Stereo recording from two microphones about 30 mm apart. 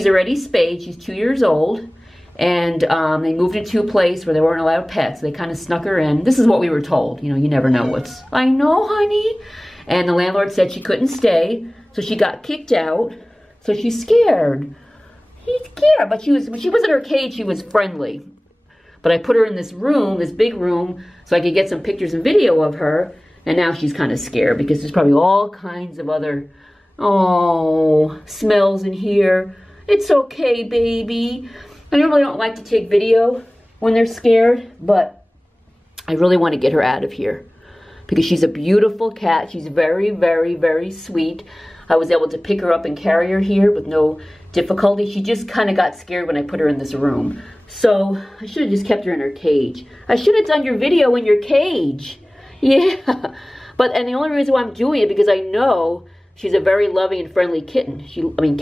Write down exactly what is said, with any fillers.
She's already spayed. She's two years old. And um, they moved it to a place where they weren't allowed pets. They kind of snuck her in. This is what we were told. You know, you never know what's... I know, honey. And the landlord said she couldn't stay. So she got kicked out. So she's scared. She's scared. But she was, when she was in her cage, she was friendly. But I put her in this room, this big room, so I could get some pictures and video of her. And now she's kind of scared because there's probably all kinds of other, oh, smells in here. It's okay, baby. I normally don't like to take video when they're scared, but I really want to get her out of here because she's a beautiful cat. She's very, very, very sweet. I was able to pick her up and carry her here with no difficulty. She just kind of got scared when I put her in this room. So I should have just kept her in her cage. I should have done your video in your cage. Yeah. But, and the only reason why I'm doing it because I know she's a very loving and friendly kitten. She, I mean,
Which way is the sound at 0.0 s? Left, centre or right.
Centre.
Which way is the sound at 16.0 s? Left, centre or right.
Left.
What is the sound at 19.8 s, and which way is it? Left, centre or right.
Speech, centre.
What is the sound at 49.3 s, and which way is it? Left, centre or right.
A woman's voice, centre.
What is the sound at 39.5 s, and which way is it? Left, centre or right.
A woman's voice, centre.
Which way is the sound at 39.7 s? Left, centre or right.
Centre.